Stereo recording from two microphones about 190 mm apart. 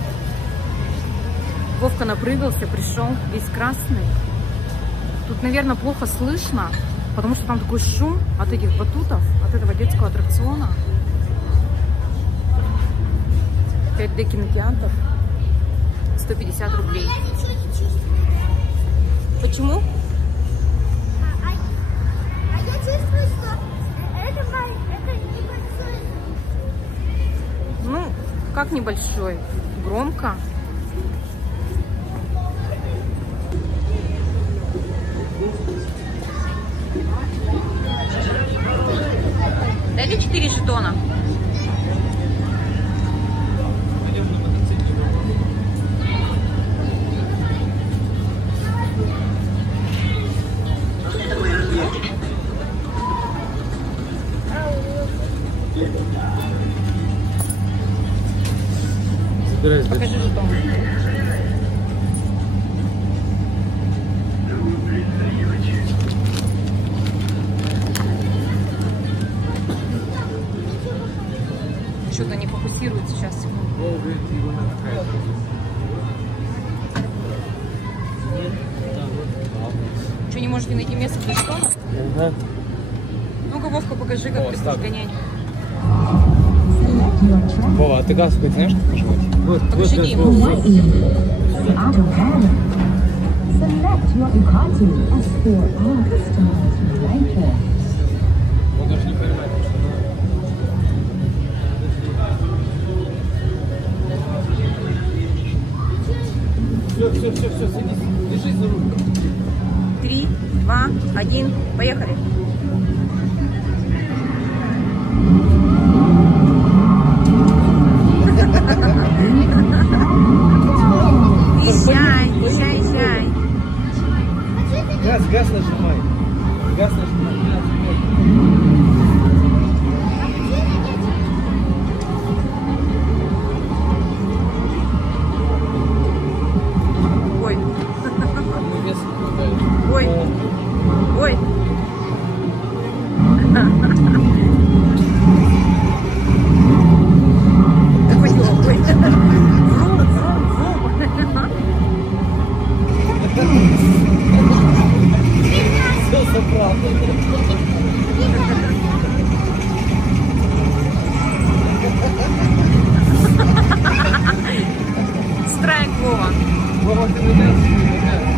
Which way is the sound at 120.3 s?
5° right (ahead or behind).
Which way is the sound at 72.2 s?
10° right (ahead or behind).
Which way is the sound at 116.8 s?
5° right (ahead or behind).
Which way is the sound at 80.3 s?
5° left (ahead or behind).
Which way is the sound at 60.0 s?
10° right (ahead or behind).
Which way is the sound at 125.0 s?
45° left (ahead or behind).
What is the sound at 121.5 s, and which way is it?
Vehicle, 15° left (ahead or behind).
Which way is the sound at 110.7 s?
10° left (ahead or behind).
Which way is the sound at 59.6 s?
25° right (ahead or behind).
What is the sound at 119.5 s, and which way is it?
Vehicle, 10° left (ahead or behind).